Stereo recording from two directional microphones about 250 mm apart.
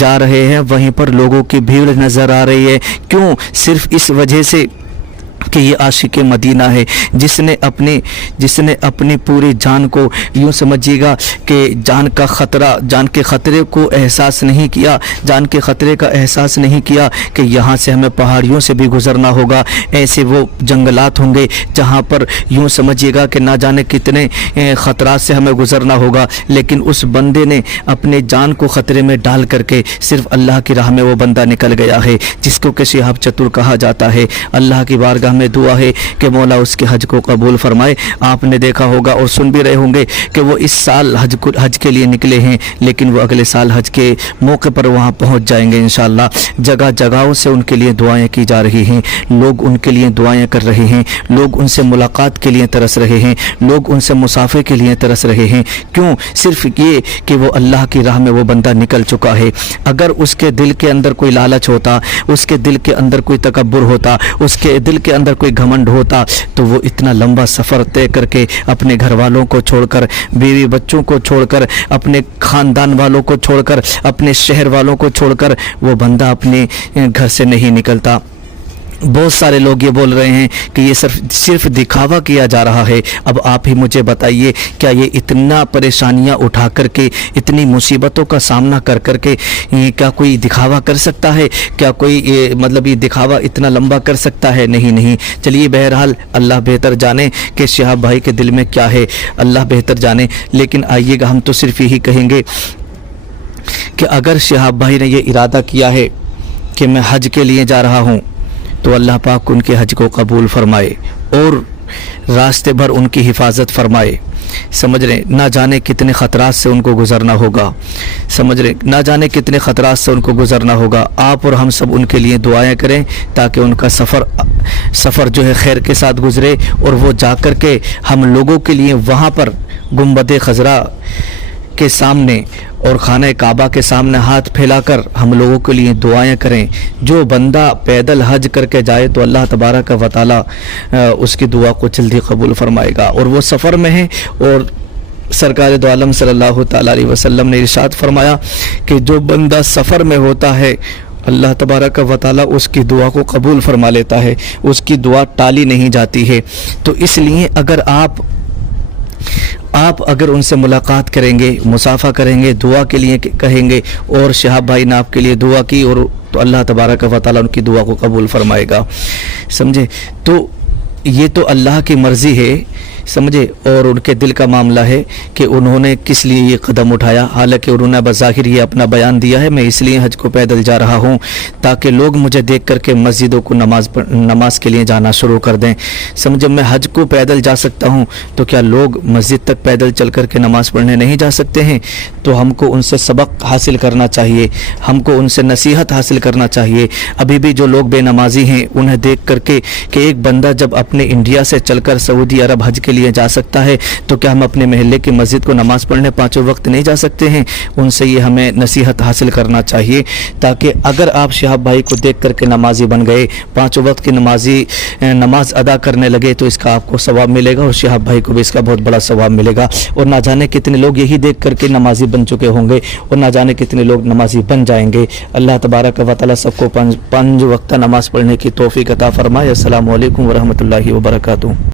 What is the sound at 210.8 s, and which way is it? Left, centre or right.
Speech, centre.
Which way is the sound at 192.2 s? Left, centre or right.
Right.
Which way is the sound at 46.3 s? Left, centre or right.
Right.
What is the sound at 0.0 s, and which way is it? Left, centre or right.
A man's voice, right.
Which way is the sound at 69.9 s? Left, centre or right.
Right.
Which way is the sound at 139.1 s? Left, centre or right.
Right.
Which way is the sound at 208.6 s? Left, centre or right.
Right.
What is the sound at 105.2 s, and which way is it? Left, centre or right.
A man's voice, centre.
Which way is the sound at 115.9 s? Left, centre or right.
Right.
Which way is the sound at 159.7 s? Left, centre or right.
Right.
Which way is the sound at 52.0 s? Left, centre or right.
Right.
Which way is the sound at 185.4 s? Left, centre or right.
Right.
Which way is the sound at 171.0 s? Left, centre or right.
Right.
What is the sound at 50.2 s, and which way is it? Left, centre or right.
Speech, right.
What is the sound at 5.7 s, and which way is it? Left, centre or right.
A man's voice, right.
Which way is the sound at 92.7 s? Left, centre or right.
Right.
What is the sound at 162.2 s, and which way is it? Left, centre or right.
Speech, right.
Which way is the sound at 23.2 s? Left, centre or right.
Right.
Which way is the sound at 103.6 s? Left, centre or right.
Right.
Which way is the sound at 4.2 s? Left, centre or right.
Right.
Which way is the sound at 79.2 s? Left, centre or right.
Right.